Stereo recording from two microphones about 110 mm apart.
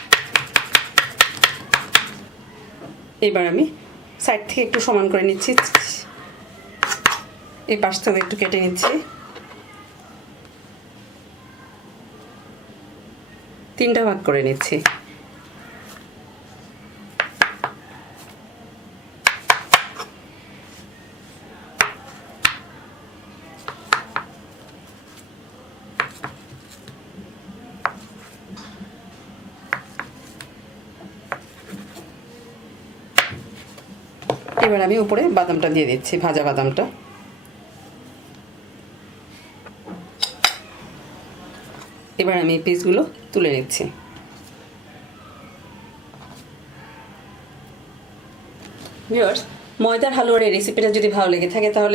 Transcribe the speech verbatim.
এবার আমি সাইড থেকে একটু সমান করে নিচ্ছি, এই পাশ থেকে একটু কেটে নিচ্ছি। তিনটা ভাগ করে নিচ্ছি। এবার আমি উপরে বাদামটা দিয়ে দিচ্ছি, ভাজা বাদামটা। এবার আমি এই পিসগুলো তুলে নিচ্ছি। ভিউয়ার্স, ময়দার হালুয়ার এই রেসিপিটা যদি ভালো লেগে থাকে তাহলে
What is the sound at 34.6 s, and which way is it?
Speech, 35° right (ahead or behind).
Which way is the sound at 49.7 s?
50° right (ahead or behind).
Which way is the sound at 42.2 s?
40° right (ahead or behind).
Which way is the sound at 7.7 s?
35° right (ahead or behind).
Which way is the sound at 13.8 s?
45° right (ahead or behind).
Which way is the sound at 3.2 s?
50° right (ahead or behind).